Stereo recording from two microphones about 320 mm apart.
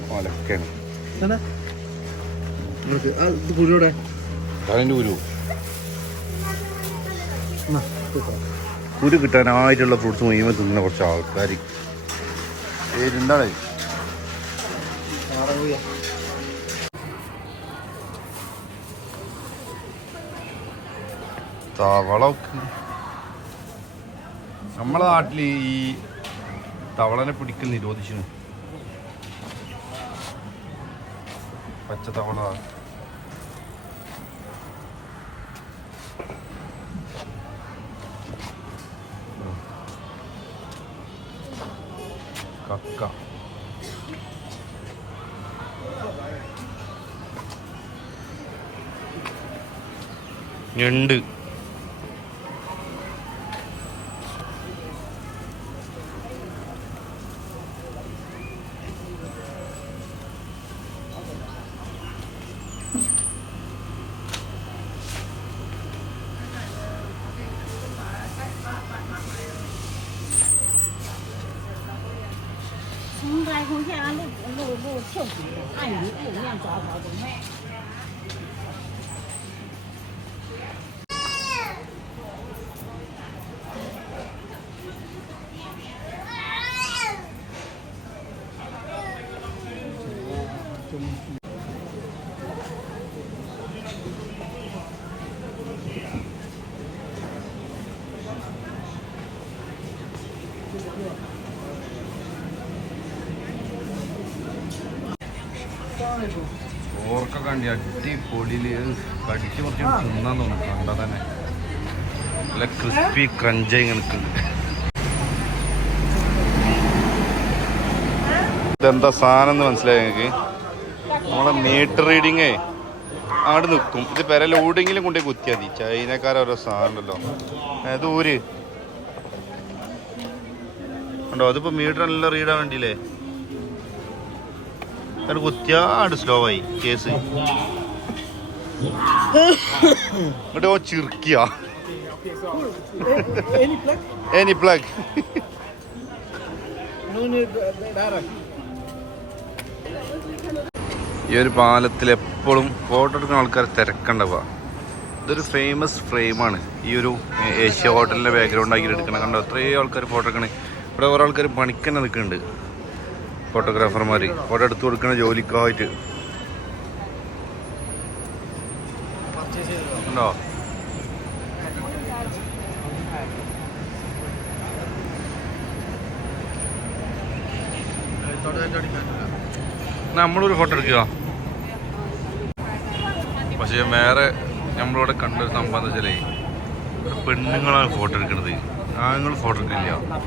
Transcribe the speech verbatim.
ഒലക്കാണ് അതിൻ്റെ കുരു കുരു കിട്ടാനായിട്ടുള്ള ഫ്രൂട്ട്സ് മുഴുവൻ തിന്നുന്ന കുറച്ച് ആൾക്കാർ എന്താണ് തവളക്ക് നമ്മളെ നാട്ടിൽ ഈ തവളനെ പിടിക്കൽ നിരോധിച്ചു. പച്ച തവള കക്ക ഞണ്ട് ഓർക്ക കണ്ടി അടിപൊളിയിൽ കടിച്ച് കുറച്ച് തിന്നാൻ തോന്നും. കണ്ടാൽ തന്നെ നല്ല ക്രിസ്പി ക്രഞ്ചായി നിൽക്കുന്നുണ്ട്. ഇതെന്താ സാധനം എന്ന് മനസ്സിലായി നിങ്ങൾക്ക്? നമ്മളെ മീറ്റർ റീഡിങ്ങേ അവിടെ നിൽക്കും. ഇത് പെര ലോഡിങ്ങിലും കൊണ്ടുപോയി കുത്തിയാൽ മതി. ചൈനക്കാരോരോ സാധനം ഉണ്ടല്ലോ, അത് ഊര് ഉണ്ടോ? അതിപ്പോൾ മീറ്റർ എല്ലാം റീഡാൻ വേണ്ടിയില്ലേ? അത് കുത്തിയാട് സ്ലോ ആയി കേസ്. എന്നിട്ട് ഓ ചിർക്കിയ എനി പ്ലഗ് ഈ ഒരു പാലത്തിൽ എപ്പോഴും ഫോട്ടോ എടുക്കുന്ന ആൾക്കാർ തിരക്കണ്ടാവുക. ഇതൊരു ഫേമസ് ഫ്രെയിമാണ്. ഈ ഒരു ഏഷ്യ ഹോട്ടലിൻ്റെ ബാക്ക്ഗ്രൗണ്ട് ആക്കി എടുക്കണം. കണ്ടോ എത്രയോ ആൾക്കാർ ഫോട്ടോ എടുക്കണേ. ഇവിടെ ഓരോ ആൾക്കാർ പണിക്കന്നെ നിൽക്കുന്നുണ്ട്. ഫോട്ടോഗ്രാഫർമാർ ഫോട്ടോ എടുത്തു കൊടുക്കുന്ന ജോലിക്കായിട്ട് ഉണ്ടോ? നമ്മളൊരു ഫോട്ടോ എടുക്കുക. പക്ഷേ വേറെ നമ്മളിവിടെ കണ്ടൊരു സംഭവം എന്താ വെച്ചാലേ പെണ്ണുങ്ങളാണ് ഫോട്ടോ എടുക്കുന്നത്, ആണുങ്ങൾ ഫോട്ടോ എടുക്കില്ല.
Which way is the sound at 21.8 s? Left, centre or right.
Centre.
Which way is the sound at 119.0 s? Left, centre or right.
Centre.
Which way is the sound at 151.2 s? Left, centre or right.
Centre.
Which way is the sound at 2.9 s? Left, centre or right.
Right.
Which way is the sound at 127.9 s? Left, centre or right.
Centre.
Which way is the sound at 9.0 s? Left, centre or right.
Centre.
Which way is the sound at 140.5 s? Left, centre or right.
Centre.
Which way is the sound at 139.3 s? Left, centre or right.
Left.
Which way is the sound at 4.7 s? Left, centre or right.
Centre.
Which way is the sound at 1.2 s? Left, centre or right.
Right.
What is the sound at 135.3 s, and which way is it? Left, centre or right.
Speech, centre.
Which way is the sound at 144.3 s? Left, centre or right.
Centre.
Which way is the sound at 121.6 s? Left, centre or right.
Centre.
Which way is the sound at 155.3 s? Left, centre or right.
Centre.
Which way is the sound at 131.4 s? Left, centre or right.
Centre.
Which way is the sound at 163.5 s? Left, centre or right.
Centre.